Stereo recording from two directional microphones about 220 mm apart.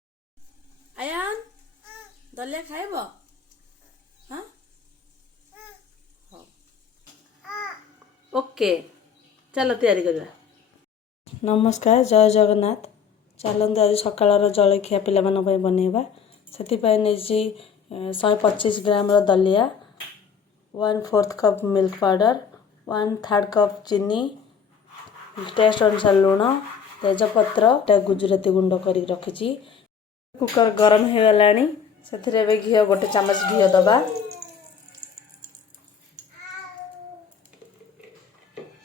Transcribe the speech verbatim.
ଆୟାନ ଦଲିଆ ଖାଇବ? ହଁ ହଉ ଓକେ ଚାଲ ତିଆରି କରିବା। ନମସ୍କାର, ଜୟ ଜଗନ୍ନାଥ। ଚାଲନ୍ତୁ ଆଜି ସକାଳର ଜଳଖିଆ ପିଲାମାନଙ୍କ ପାଇଁ ବନେଇବା। ସେଥିପାଇଁ ନେଇଛି ଶହେ ପଚିଶ ଗ୍ରାମର dalia, one fourth cup milk powder, one third cup ଚିନି, ଟେଷ୍ଟ ଅନୁସାରେ ଲୁଣ, ତେଜପତ୍ର, ଗୁଜୁରାତି ଗୁଣ୍ଡ କରି ରଖିଛି। କୁକର ଗରମ ହେଇଗଲାଣି, ସେଥିରେ ଏବେ ଘିଅ ଗୋଟେ ଚାମଚ ଘିଅ ଦେବା।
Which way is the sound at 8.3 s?
Centre (ahead or behind).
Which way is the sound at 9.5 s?
5° right (ahead or behind).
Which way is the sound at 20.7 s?
15° left (ahead or behind).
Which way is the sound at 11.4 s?
30° left (ahead or behind).